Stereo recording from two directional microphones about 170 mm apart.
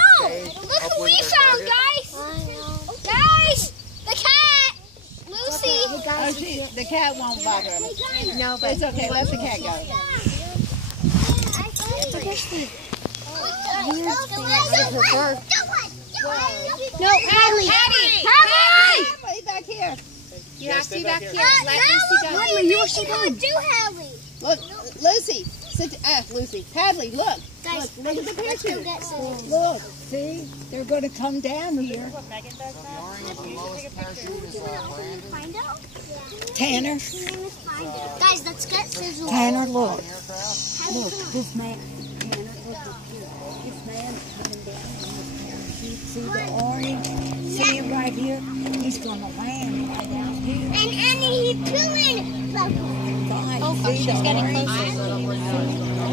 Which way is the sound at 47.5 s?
60° right (ahead or behind).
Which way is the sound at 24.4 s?
40° left (ahead or behind).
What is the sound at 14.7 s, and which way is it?
A child's voice, 55° right (ahead or behind).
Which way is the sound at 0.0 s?
55° right (ahead or behind).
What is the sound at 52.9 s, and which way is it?
Speech, 40° right (ahead or behind).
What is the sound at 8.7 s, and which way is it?
Speech, 40° left (ahead or behind).